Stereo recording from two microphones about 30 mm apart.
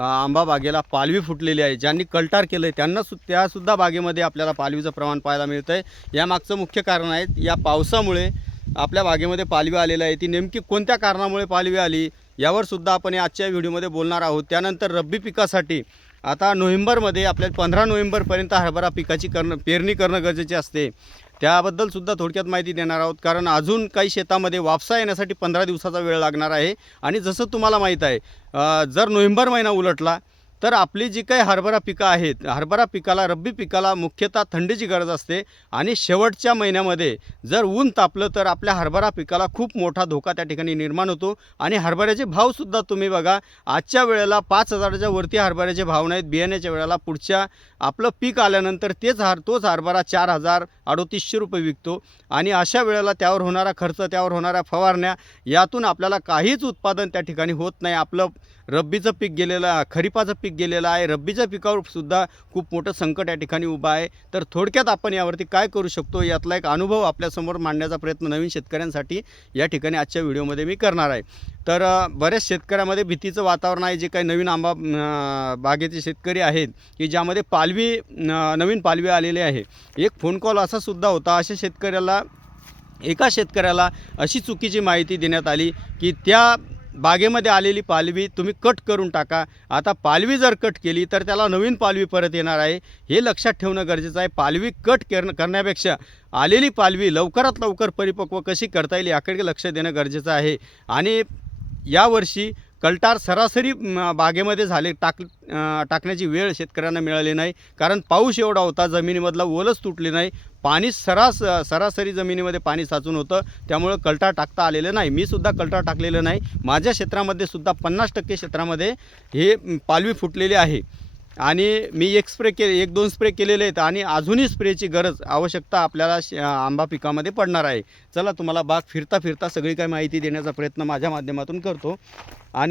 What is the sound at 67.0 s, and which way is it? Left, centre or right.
Speech, centre.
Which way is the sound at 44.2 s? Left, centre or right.
Right.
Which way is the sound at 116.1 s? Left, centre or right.
Right.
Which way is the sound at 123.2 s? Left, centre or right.
Right.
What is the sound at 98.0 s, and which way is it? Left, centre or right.
Speech, right.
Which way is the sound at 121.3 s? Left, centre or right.
Right.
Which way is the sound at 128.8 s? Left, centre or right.
Centre.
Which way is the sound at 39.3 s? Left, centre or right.
Right.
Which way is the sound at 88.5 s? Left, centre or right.
Right.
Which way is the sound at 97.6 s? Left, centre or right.
Centre.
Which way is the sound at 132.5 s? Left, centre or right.
Left.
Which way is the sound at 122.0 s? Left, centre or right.
Right.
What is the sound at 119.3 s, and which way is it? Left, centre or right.
Speech, centre.